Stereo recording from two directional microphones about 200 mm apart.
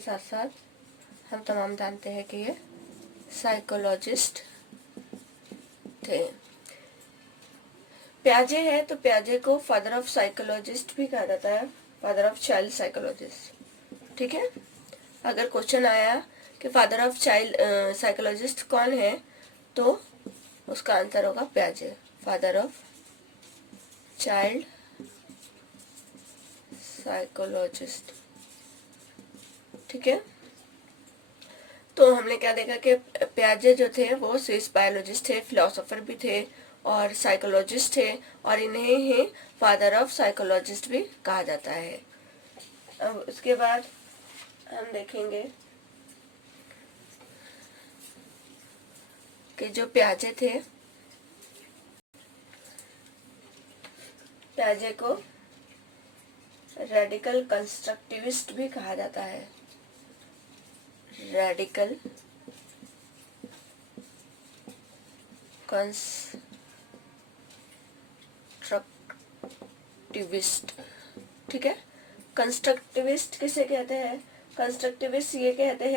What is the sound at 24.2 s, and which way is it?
Speech, 55° left (ahead or behind).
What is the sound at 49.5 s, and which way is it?
Speech, 55° left (ahead or behind).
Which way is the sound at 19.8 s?
55° left (ahead or behind).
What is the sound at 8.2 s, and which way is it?
Speech, 55° left (ahead or behind).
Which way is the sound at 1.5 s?
55° left (ahead or behind).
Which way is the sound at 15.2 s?
55° left (ahead or behind).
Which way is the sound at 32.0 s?
50° left (ahead or behind).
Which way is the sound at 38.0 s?
50° left (ahead or behind).